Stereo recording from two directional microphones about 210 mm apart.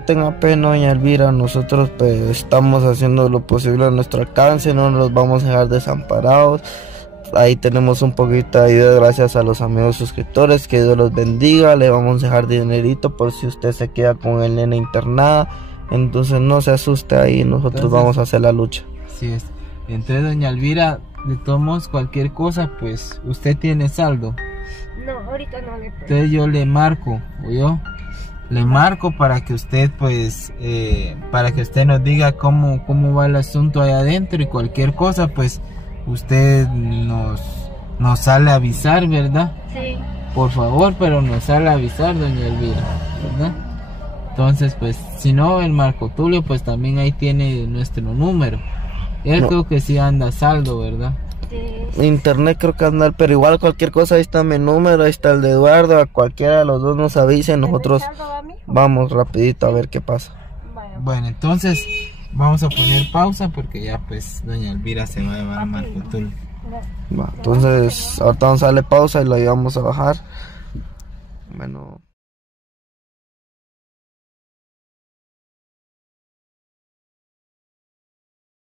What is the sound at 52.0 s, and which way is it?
Speech, 45° right (ahead or behind).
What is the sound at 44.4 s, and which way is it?
Speech, 5° left (ahead or behind).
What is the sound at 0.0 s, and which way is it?
Speech, 35° right (ahead or behind).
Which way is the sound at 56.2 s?
25° right (ahead or behind).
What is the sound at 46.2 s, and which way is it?
Speech, centre (ahead or behind).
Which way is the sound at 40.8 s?
5° left (ahead or behind).